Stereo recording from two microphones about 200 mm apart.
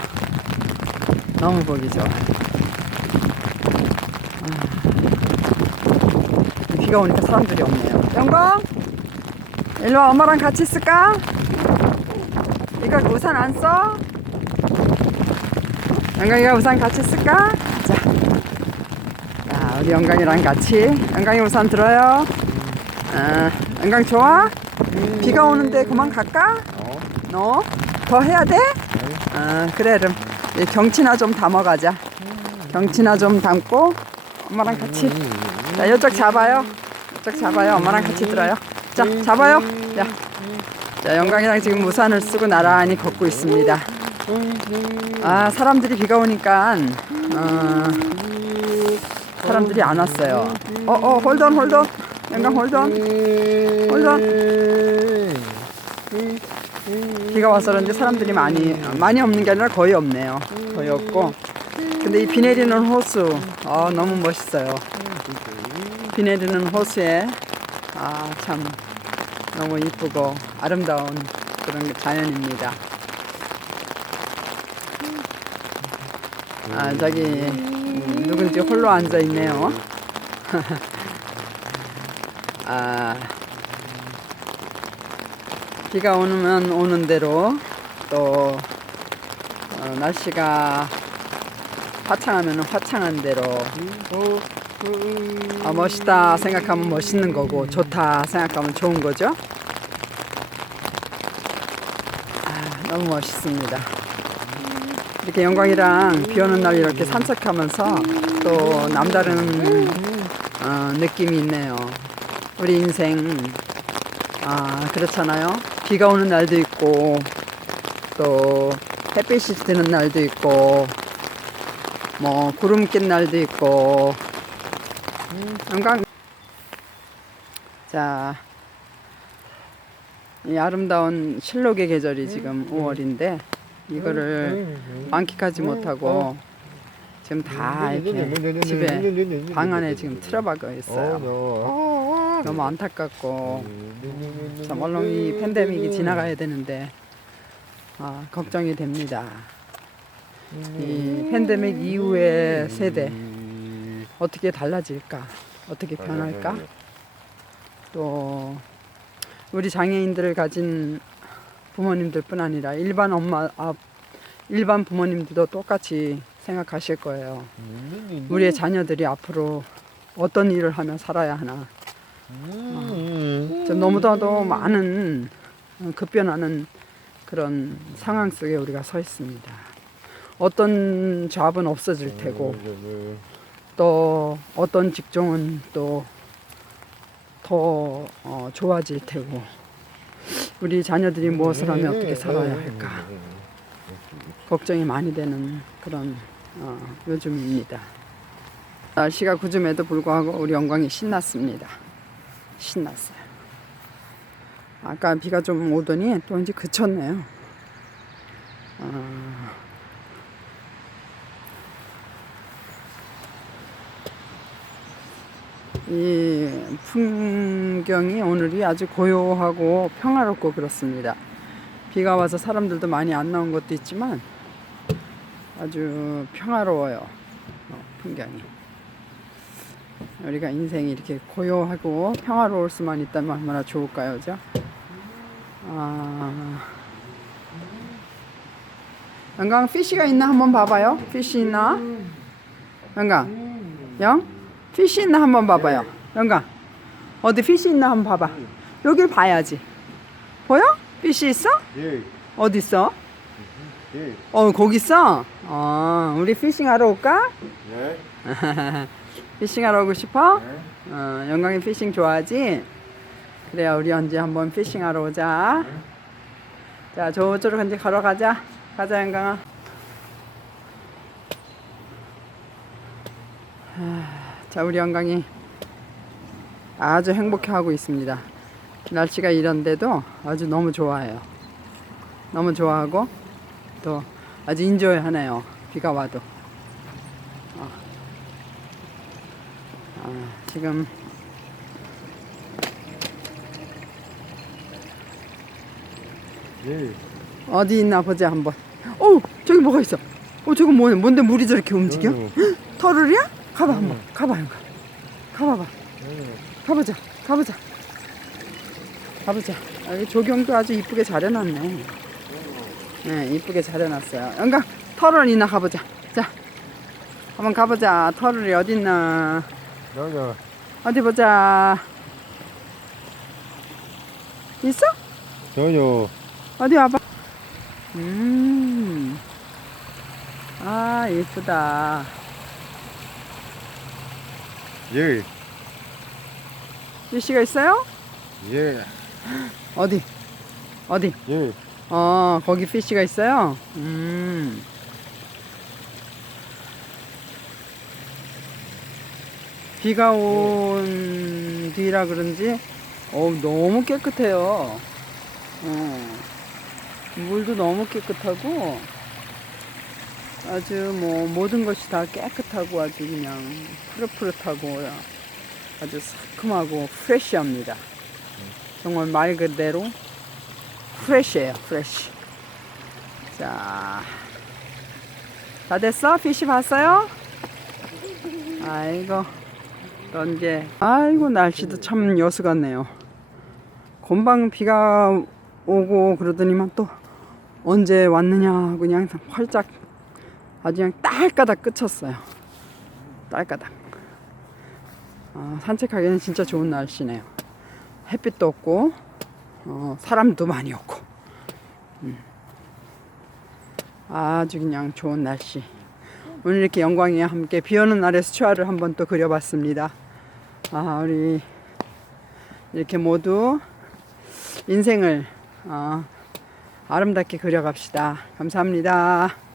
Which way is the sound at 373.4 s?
10° right (ahead or behind).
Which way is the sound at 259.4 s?
10° right (ahead or behind).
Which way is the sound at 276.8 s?
10° right (ahead or behind).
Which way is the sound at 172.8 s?
30° right (ahead or behind).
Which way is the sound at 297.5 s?
15° right (ahead or behind).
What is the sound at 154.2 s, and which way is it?
Speech, 5° right (ahead or behind).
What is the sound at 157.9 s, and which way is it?
Speech, 10° right (ahead or behind).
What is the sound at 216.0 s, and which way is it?
Speech, 10° right (ahead or behind).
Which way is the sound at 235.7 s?
5° right (ahead or behind).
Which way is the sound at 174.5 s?
5° right (ahead or behind).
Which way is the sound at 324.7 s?
5° left (ahead or behind).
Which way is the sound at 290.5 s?
10° right (ahead or behind).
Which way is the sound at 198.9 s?
5° right (ahead or behind).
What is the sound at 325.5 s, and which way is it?
Speech, 45° right (ahead or behind).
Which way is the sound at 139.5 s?
5° right (ahead or behind).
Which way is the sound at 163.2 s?
5° right (ahead or behind).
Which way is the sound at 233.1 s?
5° right (ahead or behind).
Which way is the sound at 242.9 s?
10° right (ahead or behind).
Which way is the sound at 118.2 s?
10° right (ahead or behind).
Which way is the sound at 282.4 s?
5° right (ahead or behind).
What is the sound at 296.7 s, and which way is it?
Speech, 45° right (ahead or behind).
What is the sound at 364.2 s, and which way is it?
Speech, 5° right (ahead or behind).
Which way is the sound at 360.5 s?
5° right (ahead or behind).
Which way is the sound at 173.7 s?
5° right (ahead or behind).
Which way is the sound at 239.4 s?
15° right (ahead or behind).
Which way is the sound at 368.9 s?
10° right (ahead or behind).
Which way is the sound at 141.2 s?
40° right (ahead or behind).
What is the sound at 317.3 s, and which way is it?
Speech, 10° right (ahead or behind).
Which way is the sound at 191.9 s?
30° right (ahead or behind).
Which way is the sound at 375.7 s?
10° right (ahead or behind).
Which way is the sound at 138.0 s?
35° right (ahead or behind).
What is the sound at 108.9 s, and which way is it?
Speech, centre (ahead or behind).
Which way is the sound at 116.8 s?
25° right (ahead or behind).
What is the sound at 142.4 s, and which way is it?
Speech, 10° right (ahead or behind).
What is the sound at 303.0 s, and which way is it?
Speech, 15° right (ahead or behind).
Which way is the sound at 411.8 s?
20° right (ahead or behind).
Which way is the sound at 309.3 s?
10° right (ahead or behind).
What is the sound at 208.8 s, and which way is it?
Speech, 5° right (ahead or behind).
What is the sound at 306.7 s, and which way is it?
Speech, 20° right (ahead or behind).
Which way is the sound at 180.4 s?
10° right (ahead or behind).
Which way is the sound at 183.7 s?
5° right (ahead or behind).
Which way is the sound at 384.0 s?
10° right (ahead or behind).